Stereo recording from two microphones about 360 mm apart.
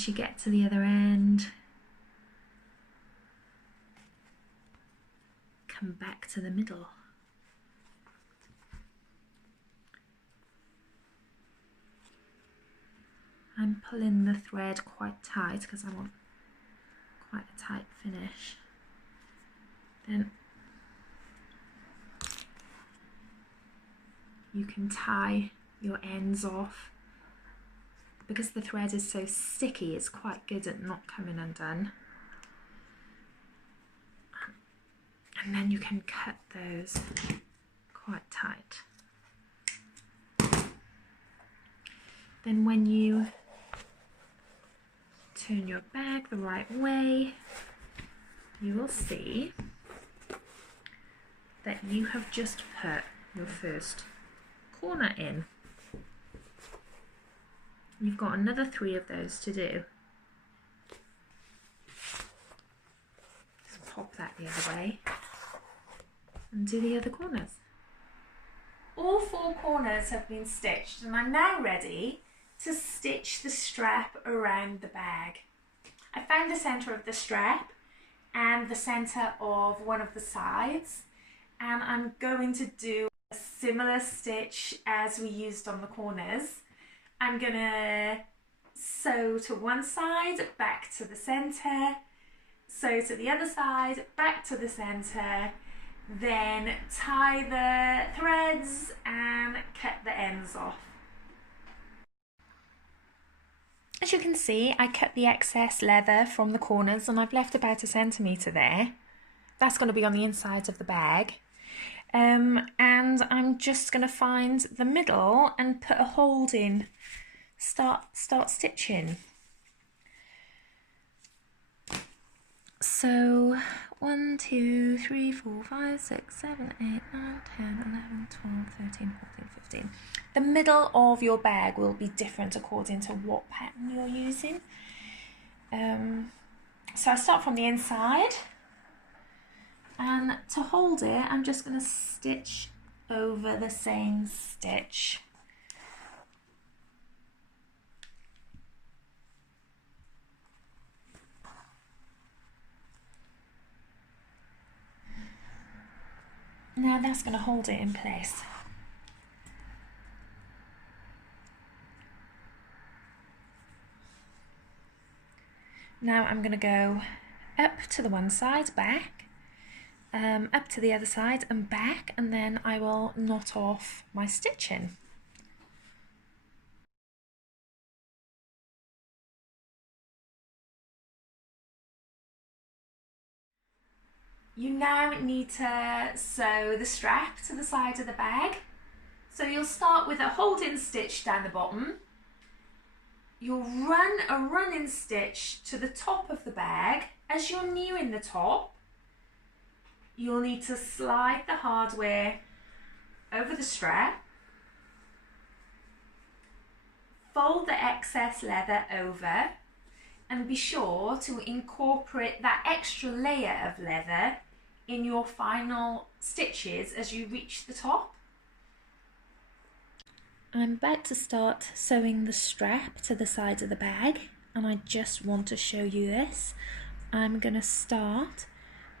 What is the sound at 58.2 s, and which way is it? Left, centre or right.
Speech, centre.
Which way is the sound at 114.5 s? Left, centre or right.
Centre.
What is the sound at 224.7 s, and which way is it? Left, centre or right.
Speech, right.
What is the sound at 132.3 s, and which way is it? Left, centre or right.
Speech, centre.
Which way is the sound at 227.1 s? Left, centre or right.
Centre.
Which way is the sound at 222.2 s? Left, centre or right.
Centre.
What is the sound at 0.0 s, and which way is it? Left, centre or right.
Speech, centre.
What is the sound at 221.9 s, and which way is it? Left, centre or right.
Speech, right.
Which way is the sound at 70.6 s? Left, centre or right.
Centre.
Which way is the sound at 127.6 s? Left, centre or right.
Right.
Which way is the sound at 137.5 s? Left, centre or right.
Centre.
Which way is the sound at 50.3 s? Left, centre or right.
Centre.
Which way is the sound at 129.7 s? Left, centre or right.
Right.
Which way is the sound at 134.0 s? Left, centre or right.
Right.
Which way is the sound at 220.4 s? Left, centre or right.
Centre.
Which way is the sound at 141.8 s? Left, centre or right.
Right.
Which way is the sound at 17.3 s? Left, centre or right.
Centre.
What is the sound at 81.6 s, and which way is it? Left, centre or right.
Speech, centre.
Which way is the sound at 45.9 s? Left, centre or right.
Centre.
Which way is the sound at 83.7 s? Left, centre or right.
Centre.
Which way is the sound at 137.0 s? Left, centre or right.
Centre.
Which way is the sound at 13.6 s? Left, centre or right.
Centre.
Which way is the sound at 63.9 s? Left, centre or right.
Centre.